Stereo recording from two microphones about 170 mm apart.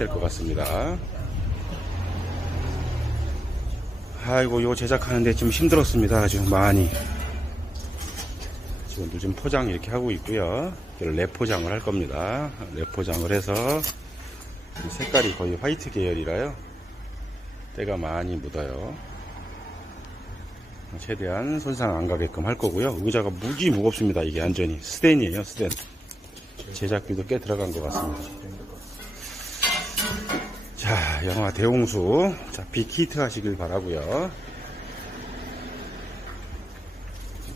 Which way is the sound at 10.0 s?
15° left (ahead or behind).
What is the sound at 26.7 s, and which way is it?
Speech, 5° left (ahead or behind).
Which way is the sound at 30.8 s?
15° left (ahead or behind).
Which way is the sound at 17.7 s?
Centre (ahead or behind).